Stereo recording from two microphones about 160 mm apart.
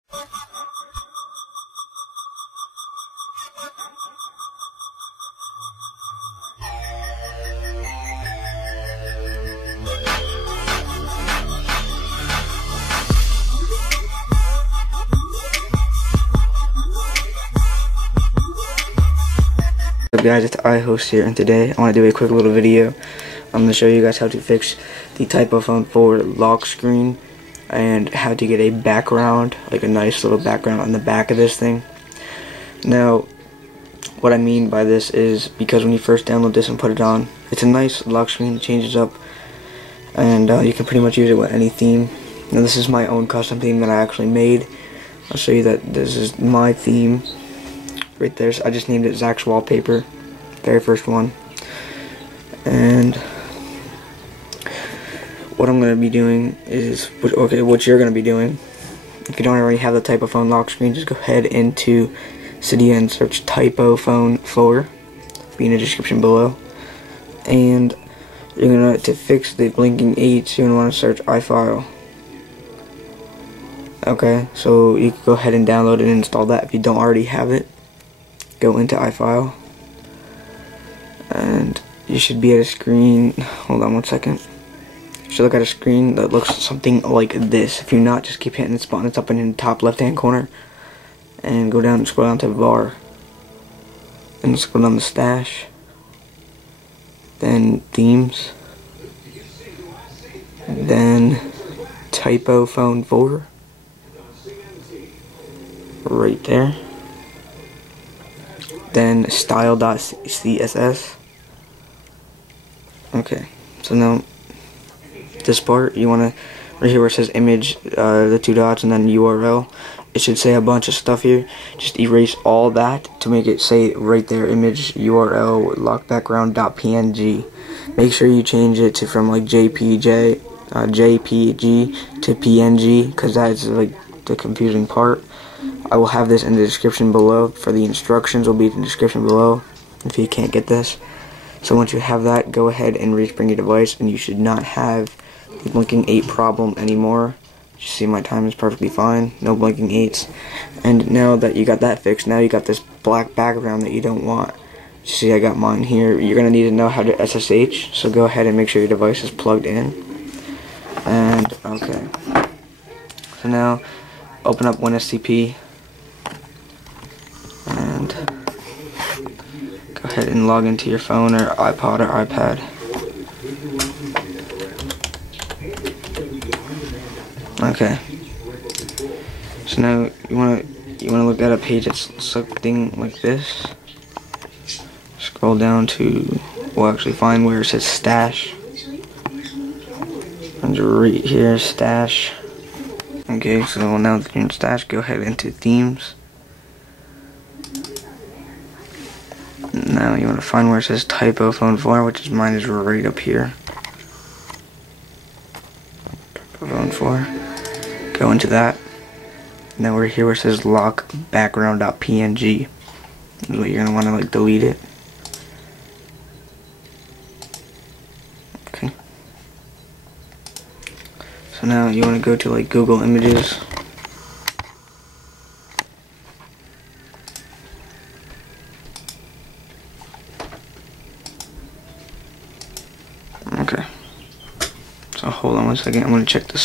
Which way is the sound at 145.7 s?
Centre (ahead or behind).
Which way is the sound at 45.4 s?
25° right (ahead or behind).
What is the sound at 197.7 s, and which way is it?
Typing, centre (ahead or behind).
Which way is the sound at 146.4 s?
25° right (ahead or behind).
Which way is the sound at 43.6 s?
Centre (ahead or behind).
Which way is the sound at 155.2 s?
Centre (ahead or behind).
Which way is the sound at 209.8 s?
5° right (ahead or behind).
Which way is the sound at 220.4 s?
Centre (ahead or behind).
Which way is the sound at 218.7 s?
5° right (ahead or behind).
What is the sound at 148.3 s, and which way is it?
Speech, 25° right (ahead or behind).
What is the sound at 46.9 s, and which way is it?
Speech, 55° right (ahead or behind).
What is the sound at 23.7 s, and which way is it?
Speech, centre (ahead or behind).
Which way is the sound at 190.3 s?
Centre (ahead or behind).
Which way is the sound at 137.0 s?
25° right (ahead or behind).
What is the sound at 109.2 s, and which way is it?
Speech, centre (ahead or behind).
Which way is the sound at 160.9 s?
Centre (ahead or behind).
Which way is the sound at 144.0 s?
25° right (ahead or behind).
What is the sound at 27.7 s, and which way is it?
Speech, 5° right (ahead or behind).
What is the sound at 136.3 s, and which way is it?
Speech, 25° right (ahead or behind).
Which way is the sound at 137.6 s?
5° right (ahead or behind).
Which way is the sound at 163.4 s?
Centre (ahead or behind).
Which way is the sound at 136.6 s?
Centre (ahead or behind).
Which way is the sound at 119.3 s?
5° right (ahead or behind).